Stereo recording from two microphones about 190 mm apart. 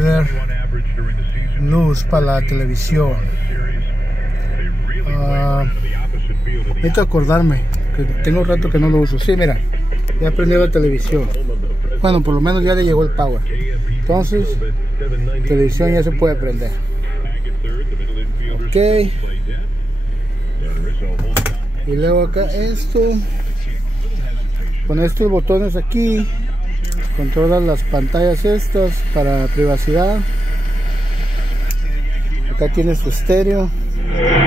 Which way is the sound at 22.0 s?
65° right (ahead or behind).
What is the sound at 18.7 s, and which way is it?
Speech, 30° right (ahead or behind).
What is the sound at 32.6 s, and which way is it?
Speech, 15° right (ahead or behind).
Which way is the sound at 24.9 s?
15° right (ahead or behind).